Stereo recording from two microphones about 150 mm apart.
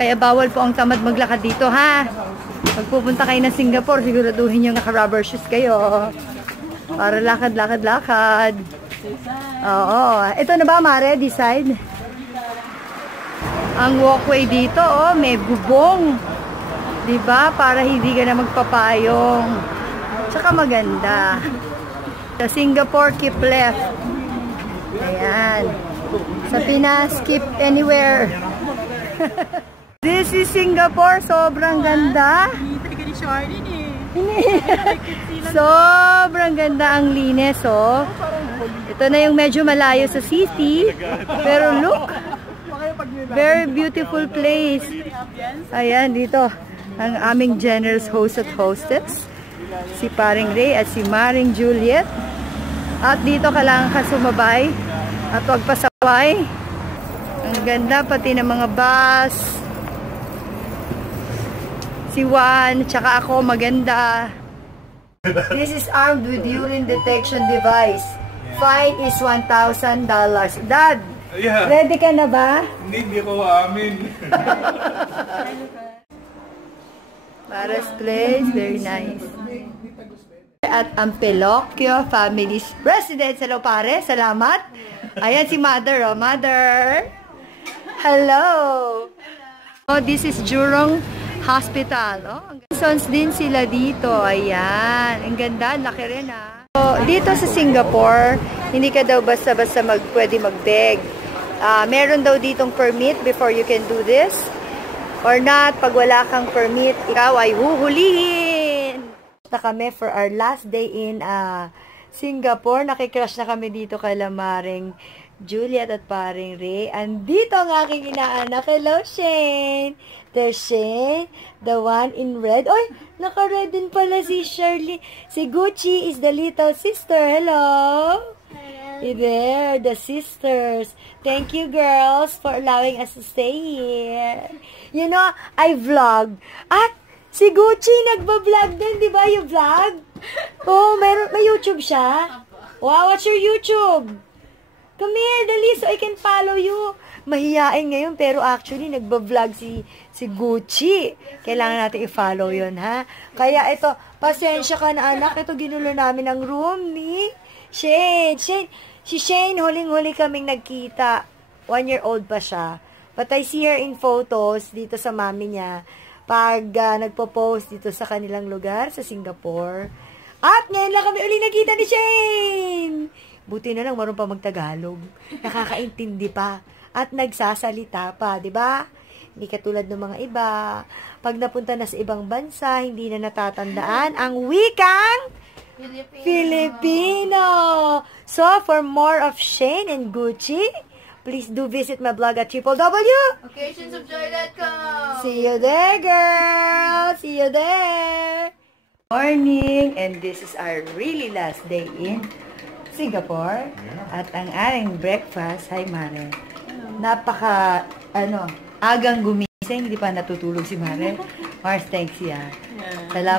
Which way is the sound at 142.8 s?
40° right (ahead or behind).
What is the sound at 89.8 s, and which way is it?
A woman's voice, centre (ahead or behind).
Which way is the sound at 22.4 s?
10° right (ahead or behind).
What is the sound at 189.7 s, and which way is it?
Speech, 15° right (ahead or behind).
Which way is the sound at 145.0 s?
35° right (ahead or behind).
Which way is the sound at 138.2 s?
40° right (ahead or behind).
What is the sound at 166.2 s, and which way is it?
A woman's voice, 15° right (ahead or behind).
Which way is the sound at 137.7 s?
25° right (ahead or behind).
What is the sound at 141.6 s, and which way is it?
Speech, 40° right (ahead or behind).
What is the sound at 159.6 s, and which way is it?
A woman's voice, 20° right (ahead or behind).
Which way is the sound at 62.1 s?
5° right (ahead or behind).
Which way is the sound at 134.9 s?
25° right (ahead or behind).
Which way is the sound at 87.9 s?
15° right (ahead or behind).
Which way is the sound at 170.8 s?
35° right (ahead or behind).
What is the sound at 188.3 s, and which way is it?
Speech, 15° right (ahead or behind).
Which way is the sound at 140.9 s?
15° right (ahead or behind).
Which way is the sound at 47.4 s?
10° right (ahead or behind).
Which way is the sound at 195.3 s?
25° right (ahead or behind).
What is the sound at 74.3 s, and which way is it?
A woman's voice, 10° right (ahead or behind).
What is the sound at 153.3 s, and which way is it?
A woman's voice, 20° right (ahead or behind).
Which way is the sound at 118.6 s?
30° right (ahead or behind).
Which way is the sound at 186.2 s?
50° right (ahead or behind).